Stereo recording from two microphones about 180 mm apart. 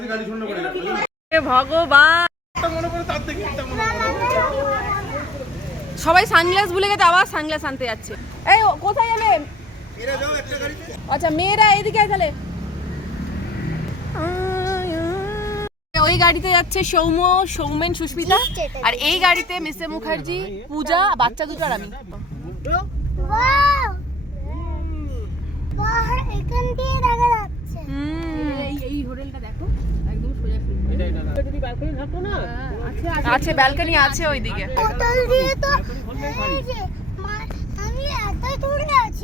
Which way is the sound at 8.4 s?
25° left (ahead or behind).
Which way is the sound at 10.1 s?
75° left (ahead or behind).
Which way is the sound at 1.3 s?
10° right (ahead or behind).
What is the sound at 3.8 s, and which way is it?
Speech, 5° left (ahead or behind).